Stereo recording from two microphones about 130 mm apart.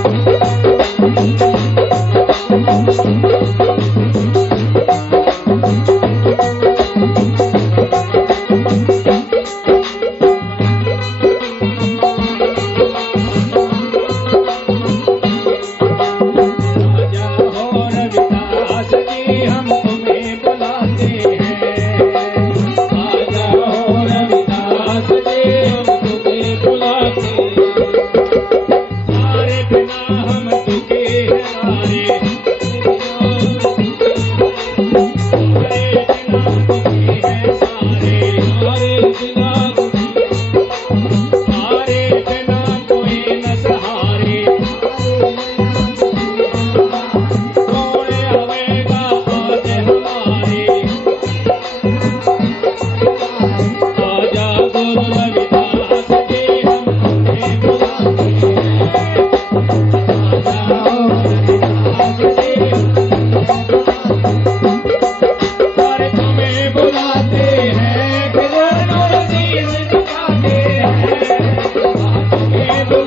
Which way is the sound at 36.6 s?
25° left (ahead or behind).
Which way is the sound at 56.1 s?
20° left (ahead or behind).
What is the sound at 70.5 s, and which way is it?
Music, 15° left (ahead or behind).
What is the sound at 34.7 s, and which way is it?
Music, 25° left (ahead or behind).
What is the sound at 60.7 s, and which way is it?
Music, 20° left (ahead or behind).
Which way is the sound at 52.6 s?
20° left (ahead or behind).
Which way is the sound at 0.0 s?
25° left (ahead or behind).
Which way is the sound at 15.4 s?
25° left (ahead or behind).